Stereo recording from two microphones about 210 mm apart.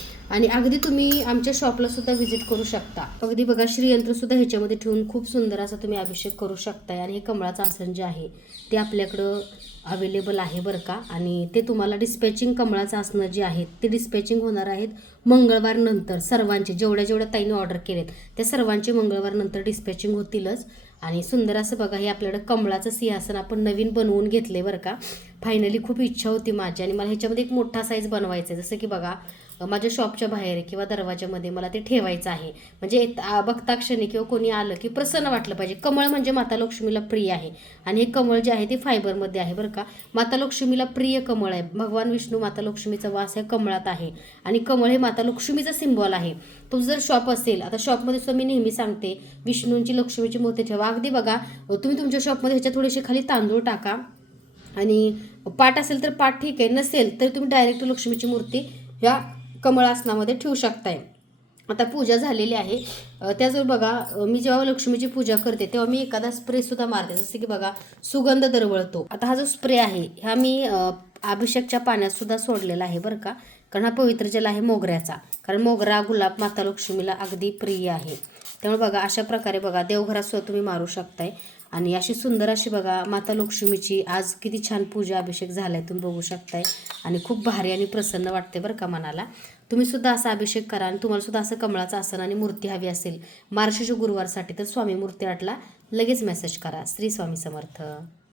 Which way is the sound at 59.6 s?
10° left (ahead or behind).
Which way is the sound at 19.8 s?
10° left (ahead or behind).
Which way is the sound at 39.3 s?
5° left (ahead or behind).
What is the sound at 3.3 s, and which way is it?
A woman's voice, 10° left (ahead or behind).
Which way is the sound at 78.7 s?
10° left (ahead or behind).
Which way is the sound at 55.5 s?
10° left (ahead or behind).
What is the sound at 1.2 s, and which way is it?
A woman's voice, 15° left (ahead or behind).